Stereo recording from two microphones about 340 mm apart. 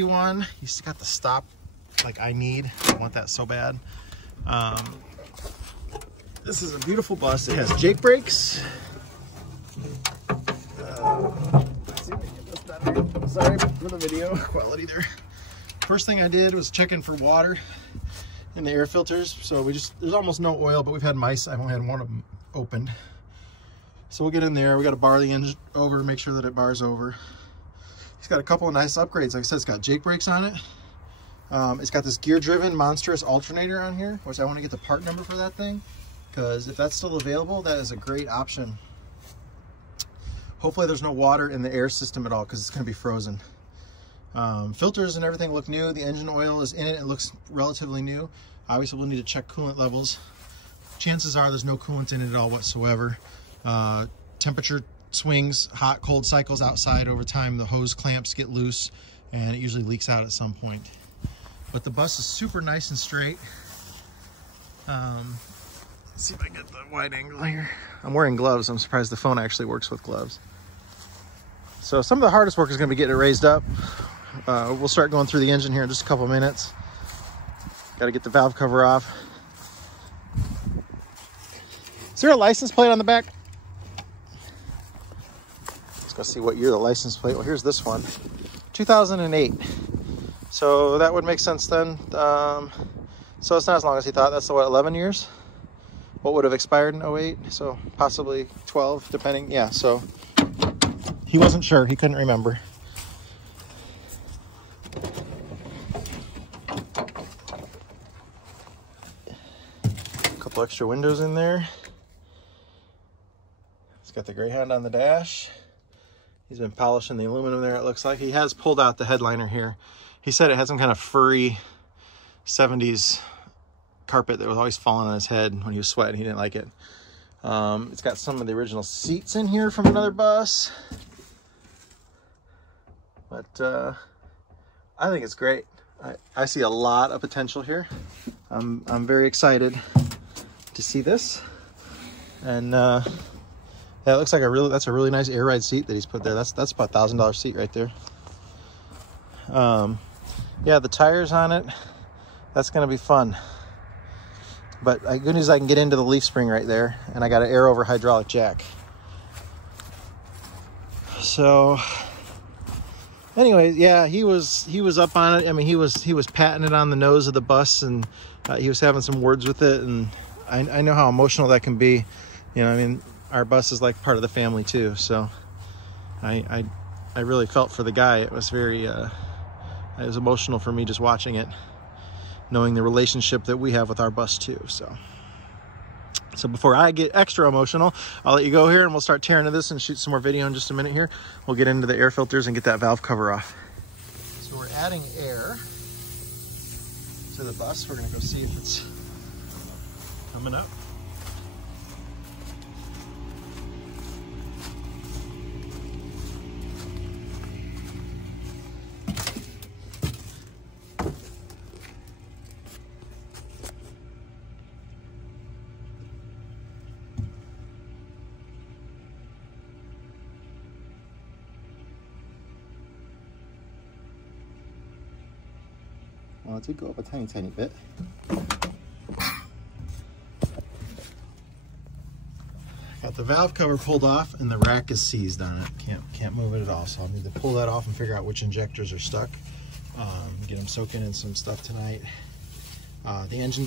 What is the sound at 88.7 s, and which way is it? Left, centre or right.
Speech, centre.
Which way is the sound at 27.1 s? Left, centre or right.
Centre.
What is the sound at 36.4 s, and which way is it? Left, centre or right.
Speech, centre.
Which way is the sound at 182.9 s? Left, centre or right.
Centre.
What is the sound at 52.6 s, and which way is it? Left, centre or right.
Speech, centre.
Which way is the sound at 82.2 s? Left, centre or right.
Centre.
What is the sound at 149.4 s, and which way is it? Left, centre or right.
Speech, centre.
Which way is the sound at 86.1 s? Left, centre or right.
Centre.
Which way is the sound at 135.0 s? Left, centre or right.
Centre.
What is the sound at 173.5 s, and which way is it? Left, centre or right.
Speech, centre.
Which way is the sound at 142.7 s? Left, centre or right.
Centre.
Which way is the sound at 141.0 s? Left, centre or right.
Right.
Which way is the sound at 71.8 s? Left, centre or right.
Centre.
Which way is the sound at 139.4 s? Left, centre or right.
Right.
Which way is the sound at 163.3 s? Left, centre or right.
Right.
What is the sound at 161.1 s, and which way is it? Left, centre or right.
Speech, centre.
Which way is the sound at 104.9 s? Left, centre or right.
Right.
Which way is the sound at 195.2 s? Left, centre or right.
Centre.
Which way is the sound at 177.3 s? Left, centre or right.
Centre.